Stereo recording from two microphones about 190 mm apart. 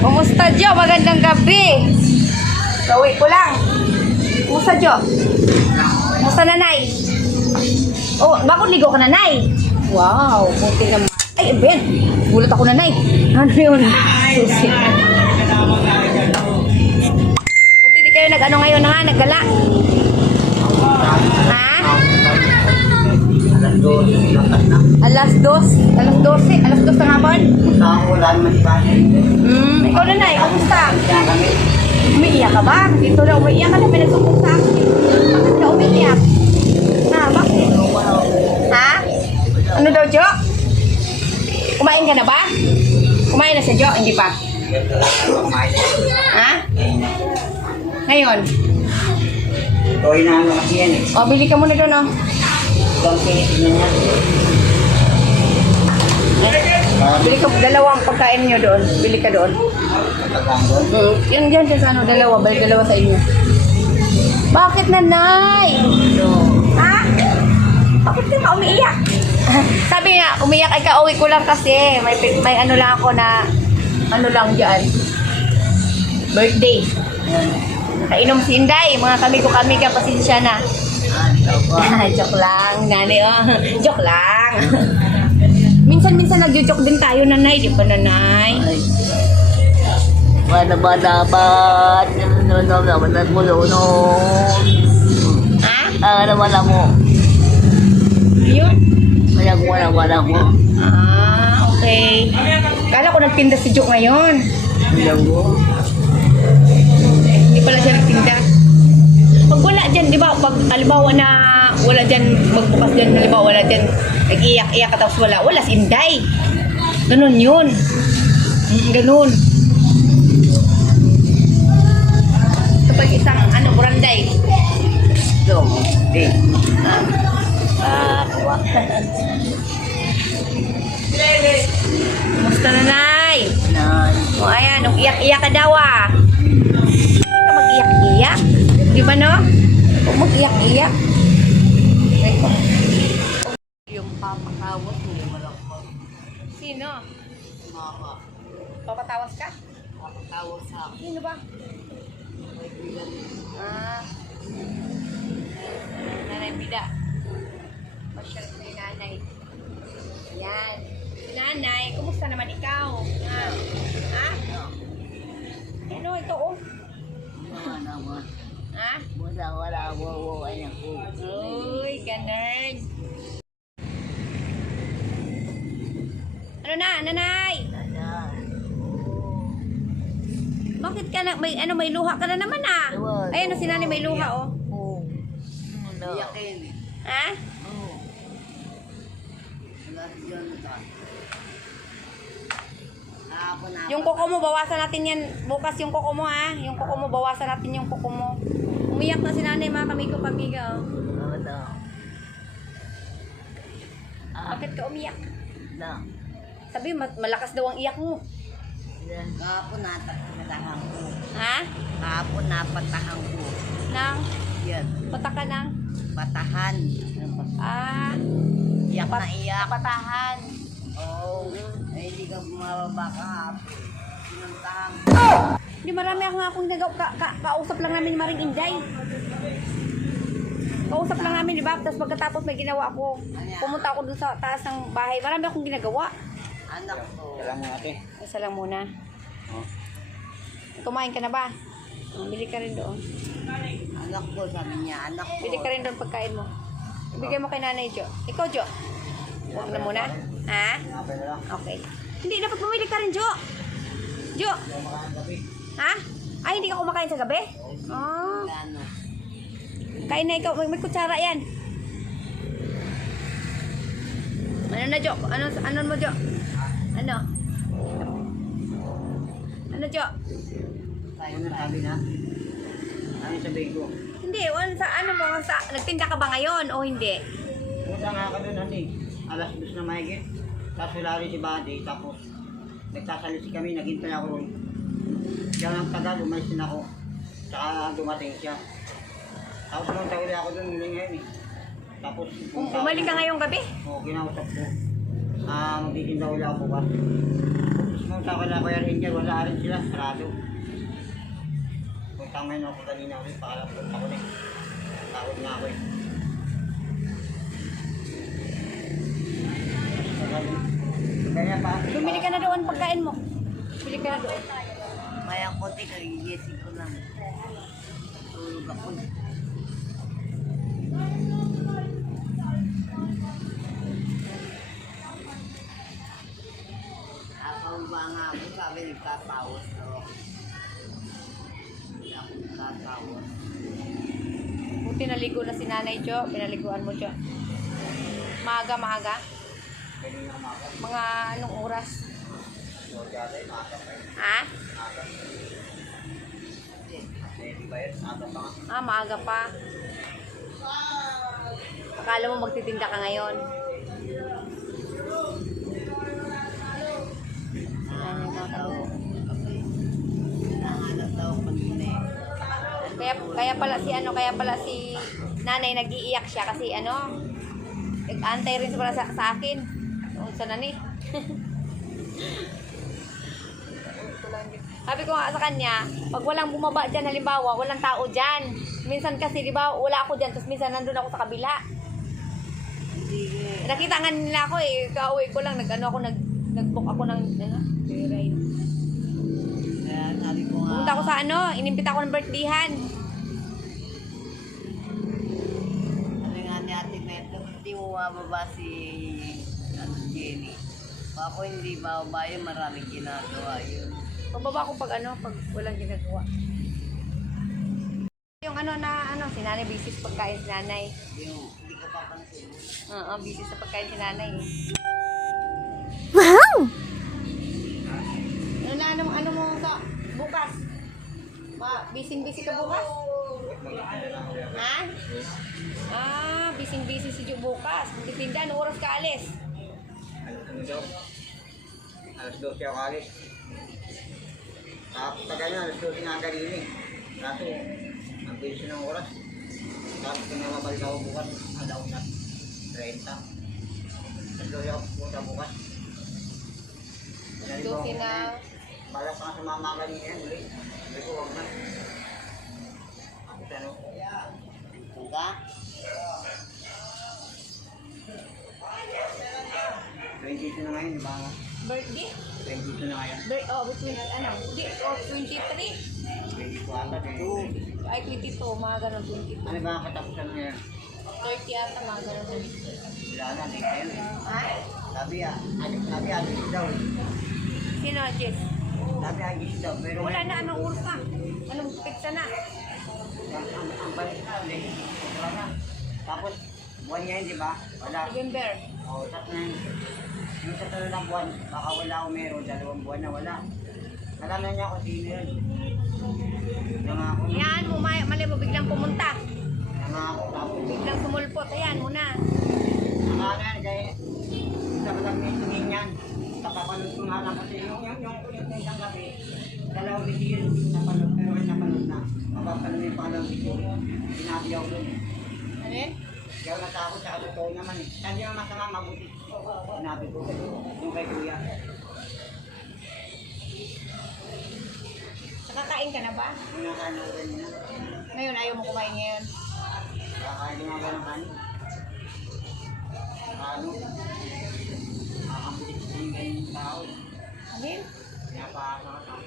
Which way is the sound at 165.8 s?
35° right (ahead or behind).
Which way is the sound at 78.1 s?
10° right (ahead or behind).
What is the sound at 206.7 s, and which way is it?
A woman's voice, centre (ahead or behind).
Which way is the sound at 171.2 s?
35° right (ahead or behind).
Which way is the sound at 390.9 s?
Centre (ahead or behind).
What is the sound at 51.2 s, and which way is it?
Speech, 20° right (ahead or behind).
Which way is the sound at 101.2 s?
35° right (ahead or behind).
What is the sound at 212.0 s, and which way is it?
Speech, 5° left (ahead or behind).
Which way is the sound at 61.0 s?
15° right (ahead or behind).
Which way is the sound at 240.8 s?
15° left (ahead or behind).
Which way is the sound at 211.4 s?
Centre (ahead or behind).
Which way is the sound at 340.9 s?
Centre (ahead or behind).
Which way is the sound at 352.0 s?
5° right (ahead or behind).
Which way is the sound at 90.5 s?
Centre (ahead or behind).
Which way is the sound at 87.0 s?
35° right (ahead or behind).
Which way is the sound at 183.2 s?
Centre (ahead or behind).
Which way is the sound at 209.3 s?
50° right (ahead or behind).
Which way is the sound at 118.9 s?
40° right (ahead or behind).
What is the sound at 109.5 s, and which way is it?
Speech, 35° right (ahead or behind).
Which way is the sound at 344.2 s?
5° right (ahead or behind).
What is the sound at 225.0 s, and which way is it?
Speech, centre (ahead or behind).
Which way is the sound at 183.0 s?
15° left (ahead or behind).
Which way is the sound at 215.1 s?
Centre (ahead or behind).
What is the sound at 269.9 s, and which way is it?
A woman's voice, 5° right (ahead or behind).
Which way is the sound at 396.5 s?
35° right (ahead or behind).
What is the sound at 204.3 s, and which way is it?
Music, 5° left (ahead or behind).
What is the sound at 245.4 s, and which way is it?
A woman's voice, 10° right (ahead or behind).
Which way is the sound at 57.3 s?
15° right (ahead or behind).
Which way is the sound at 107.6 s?
35° right (ahead or behind).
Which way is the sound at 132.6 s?
10° right (ahead or behind).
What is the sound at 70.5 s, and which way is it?
A woman's voice, 5° right (ahead or behind).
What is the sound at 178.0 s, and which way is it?
Vehicle, 10° left (ahead or behind).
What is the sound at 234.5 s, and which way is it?
A woman's voice, 10° right (ahead or behind).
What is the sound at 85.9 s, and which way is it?
Speech, 20° right (ahead or behind).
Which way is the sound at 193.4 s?
45° right (ahead or behind).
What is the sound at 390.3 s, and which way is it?
Speech, 30° right (ahead or behind).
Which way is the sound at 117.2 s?
35° right (ahead or behind).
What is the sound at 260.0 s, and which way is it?
A woman's voice, centre (ahead or behind).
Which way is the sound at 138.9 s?
10° right (ahead or behind).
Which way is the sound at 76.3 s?
10° right (ahead or behind).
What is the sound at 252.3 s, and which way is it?
A woman's voice, 5° right (ahead or behind).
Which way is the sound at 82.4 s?
20° right (ahead or behind).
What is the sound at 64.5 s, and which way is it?
Speech, 15° right (ahead or behind).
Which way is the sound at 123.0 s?
50° right (ahead or behind).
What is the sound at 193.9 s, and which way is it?
A woman's voice, centre (ahead or behind).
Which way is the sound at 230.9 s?
10° right (ahead or behind).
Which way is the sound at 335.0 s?
Centre (ahead or behind).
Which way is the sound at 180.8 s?
Centre (ahead or behind).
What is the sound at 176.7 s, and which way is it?
A woman's voice, 5° right (ahead or behind).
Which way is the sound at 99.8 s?
Centre (ahead or behind).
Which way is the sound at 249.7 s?
Centre (ahead or behind).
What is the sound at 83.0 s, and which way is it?
A woman's voice, 35° right (ahead or behind).